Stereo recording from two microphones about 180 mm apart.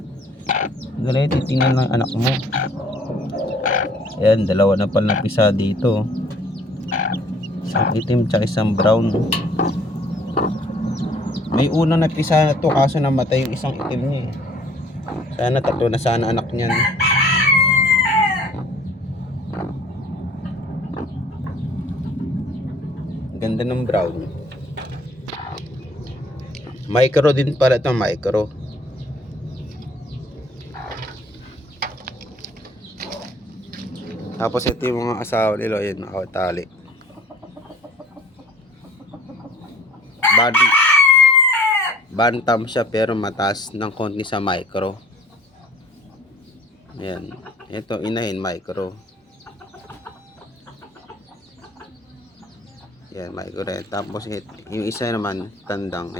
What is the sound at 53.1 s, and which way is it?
Speech, 20° left (ahead or behind).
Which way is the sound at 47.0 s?
25° left (ahead or behind).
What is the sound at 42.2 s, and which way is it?
Speech, 25° left (ahead or behind).